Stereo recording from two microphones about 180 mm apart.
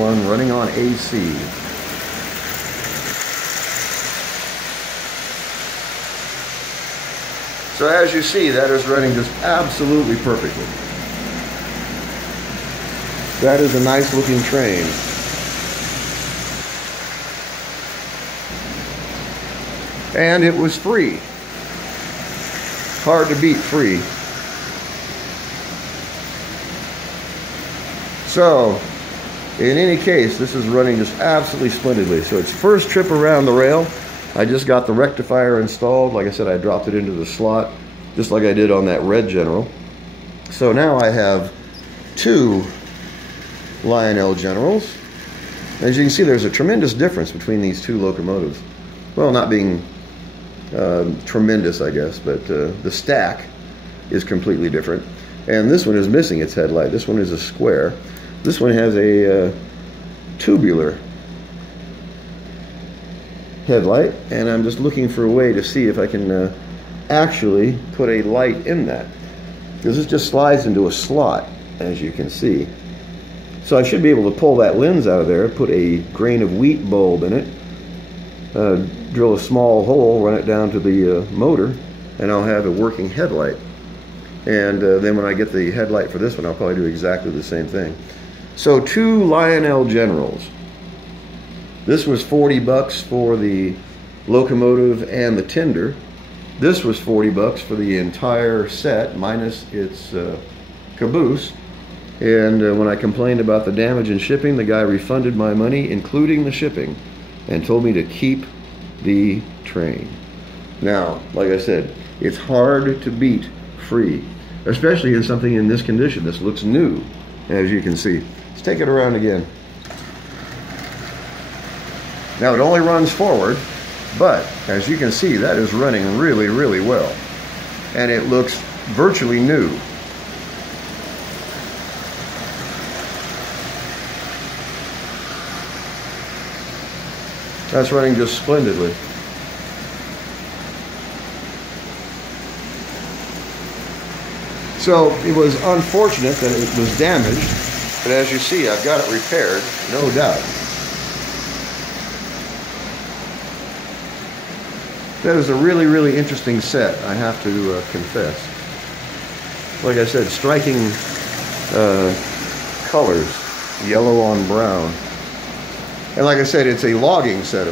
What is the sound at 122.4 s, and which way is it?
Speech, 15° left (ahead or behind).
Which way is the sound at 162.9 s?
15° left (ahead or behind).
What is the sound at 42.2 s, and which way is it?
Speech, 25° left (ahead or behind).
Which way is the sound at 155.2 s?
5° right (ahead or behind).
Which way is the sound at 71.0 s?
5° left (ahead or behind).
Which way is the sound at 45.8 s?
20° left (ahead or behind).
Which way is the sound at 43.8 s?
25° left (ahead or behind).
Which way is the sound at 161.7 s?
10° left (ahead or behind).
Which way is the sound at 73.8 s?
10° left (ahead or behind).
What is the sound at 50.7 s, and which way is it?
Speech, 10° left (ahead or behind).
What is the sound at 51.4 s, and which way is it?
A man's voice, 25° left (ahead or behind).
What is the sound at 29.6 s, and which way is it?
Speech, 10° right (ahead or behind).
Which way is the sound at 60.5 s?
10° left (ahead or behind).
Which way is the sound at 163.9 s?
5° left (ahead or behind).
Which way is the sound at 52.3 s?
10° left (ahead or behind).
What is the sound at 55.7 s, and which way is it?
A man's voice, 20° left (ahead or behind).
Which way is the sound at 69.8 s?
20° left (ahead or behind).